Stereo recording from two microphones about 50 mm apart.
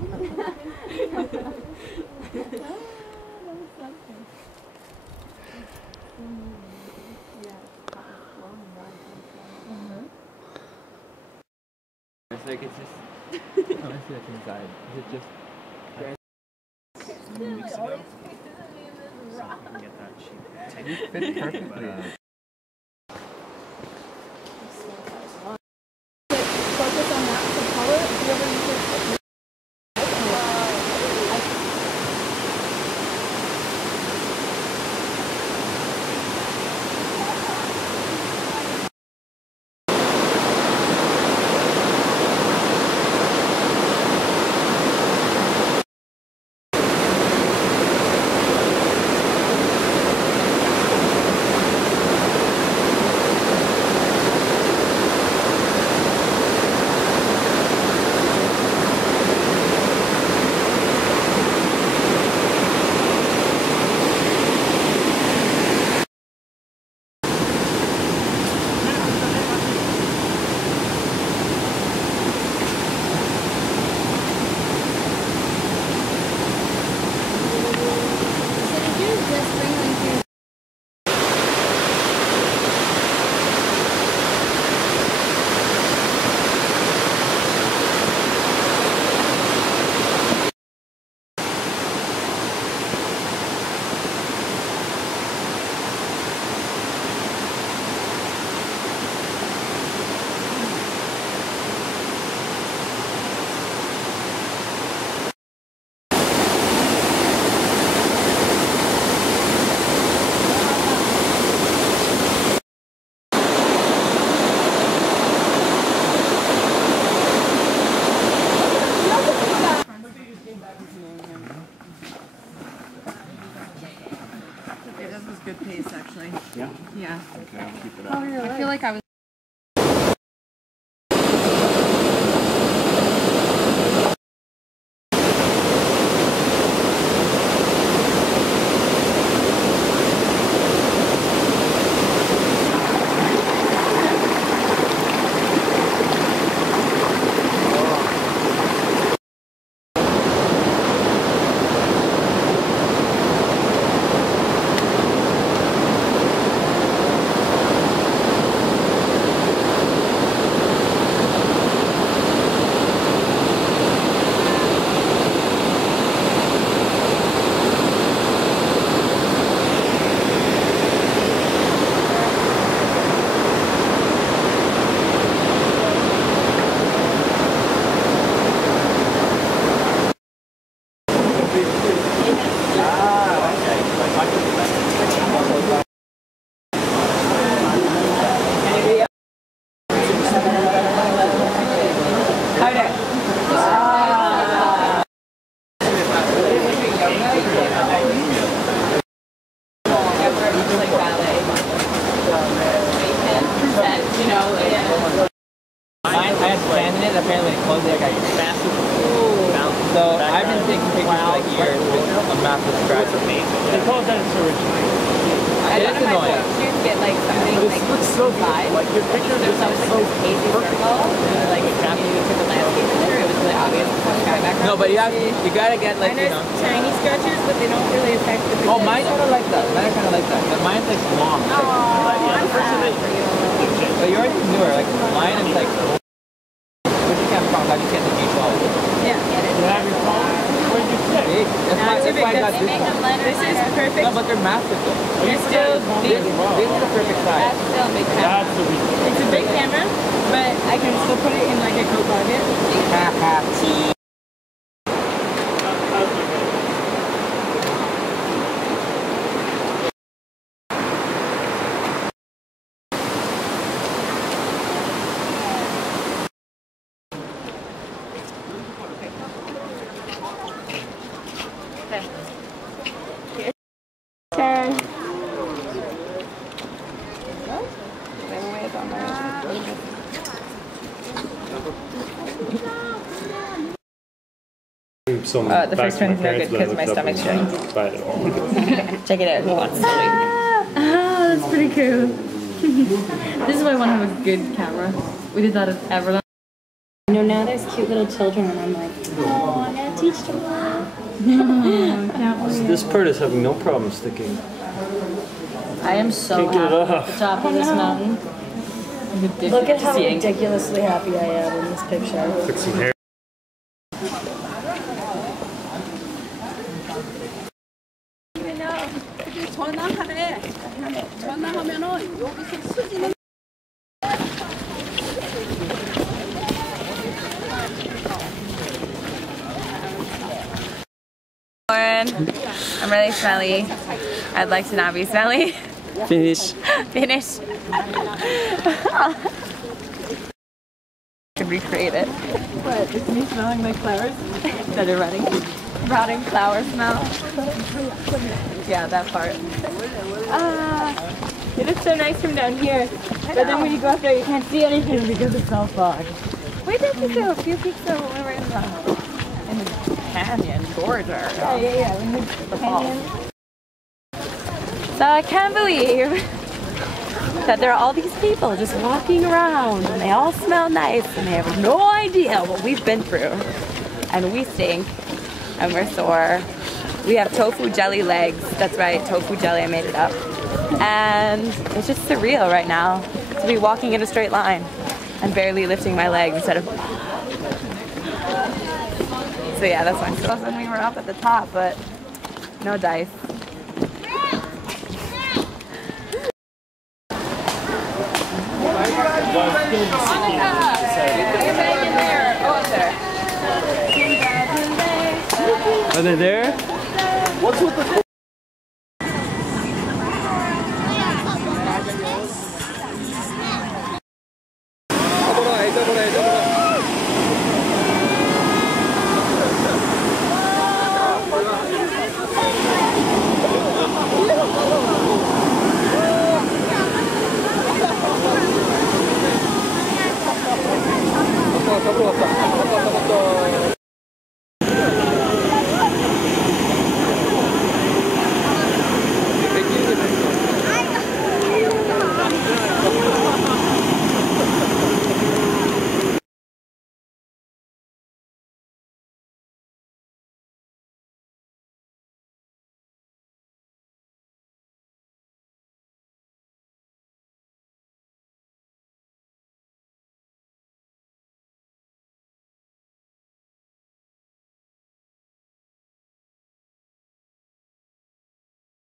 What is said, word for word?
It's like it's just. I want to see what's inside. Is it just? Some weeks ago. So I can get that cheap. You fit perfectly. But, uh, focus on that for color. If you ever use it. Good pace, actually. Yeah? Yeah. Okay, I'll keep it up. Oh, I feel like I was apparently it closed like a massive bounce. So I've been taking pictures for like years with a massive scratch. It's amazing. They call that originally. I yeah, it's annoying. Pictures get like something but like looks so good. Like your pictures are so like this hazy circle. Yeah. Like if you took a landscape picture, it was really obvious. No, but you have you gotta get like you know tiny scratches, but they don't really affect the picture. Oh, mine kind of like that. Mine kind of like that. But mine's like long. Oh, like, yeah, I'm sad for you. But yours is newer. Like mine is like. Like you get the default. Yeah. You have your phone? Where'd you sit? That's why, that's why I got this one. This is perfect. No, but they're massive though. They're still big. This is the perfect size. That's still a big camera. That's the big. It's a big camera, but I can still put it in like a coat pocket. Turn. Uh, the first one's no good because my stomach's showing. Check it out. Oh, that's pretty cool. This is why I want to have a good camera. We did that at Everland. You know, now there's cute little children and I'm like, oh, I'm going to teach them that. No, can't wait. This bird is having no problem sticking. I am so happy at the top of this mountain. Look at how ridiculously happy I am in this picture. Took some hair. I'm really smelly. I'd like to not be smelly. Finish. Finish. To recreate it. What? Is me smelling like flowers that are rotting? Rotting flower smell. Yeah, that part. Ah, it looks so nice from down here. But then when you go up there, you can't see anything because it's all fog. Wait, there's just a few peaks that we were in the, in the canyon gorge. Yeah, yeah, yeah. In the, the canyon. So I can't believe that there are all these people just walking around and they all smell nice and they have no idea what we've been through. And we stink and we're sore. We have tofu jelly legs. That's right, tofu jelly, I made it up. And it's just surreal right now to be walking in a straight line and barely lifting my legs instead of... So yeah, that's my story. When we were up at the top, but no dice. Are they there? What's with the...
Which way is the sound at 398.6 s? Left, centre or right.
Centre.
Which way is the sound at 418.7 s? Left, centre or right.
Right.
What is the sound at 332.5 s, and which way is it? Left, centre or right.
Speech, centre.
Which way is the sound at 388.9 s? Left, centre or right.
Centre.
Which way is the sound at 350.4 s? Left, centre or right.
Right.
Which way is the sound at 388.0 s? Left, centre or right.
Centre.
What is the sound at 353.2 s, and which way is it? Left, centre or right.
Speech, centre.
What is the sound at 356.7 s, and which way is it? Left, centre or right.
Speech, centre.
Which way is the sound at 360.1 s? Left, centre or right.
Centre.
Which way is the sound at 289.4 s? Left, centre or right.
Centre.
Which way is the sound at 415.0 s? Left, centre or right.
Right.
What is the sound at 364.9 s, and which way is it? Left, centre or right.
Speech, centre.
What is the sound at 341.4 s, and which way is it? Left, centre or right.
Speech, centre.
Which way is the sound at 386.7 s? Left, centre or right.
Centre.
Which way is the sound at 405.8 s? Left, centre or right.
Centre.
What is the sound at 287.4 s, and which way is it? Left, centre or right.
A woman's voice, centre.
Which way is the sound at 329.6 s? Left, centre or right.
Centre.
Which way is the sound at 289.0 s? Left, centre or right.
Right.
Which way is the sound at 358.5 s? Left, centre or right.
Centre.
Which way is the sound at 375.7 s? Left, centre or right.
Centre.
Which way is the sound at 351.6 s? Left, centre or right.
Right.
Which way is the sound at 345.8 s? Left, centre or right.
Centre.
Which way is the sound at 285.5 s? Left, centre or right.
Right.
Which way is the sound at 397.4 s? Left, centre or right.
Centre.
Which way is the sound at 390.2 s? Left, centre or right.
Centre.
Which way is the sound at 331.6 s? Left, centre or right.
Centre.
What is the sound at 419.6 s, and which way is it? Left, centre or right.
Waves, right.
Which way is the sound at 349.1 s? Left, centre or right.
Centre.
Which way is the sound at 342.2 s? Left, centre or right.
Centre.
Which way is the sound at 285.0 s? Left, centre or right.
Centre.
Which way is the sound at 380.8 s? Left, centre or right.
Centre.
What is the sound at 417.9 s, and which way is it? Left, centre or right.
Vehicle, right.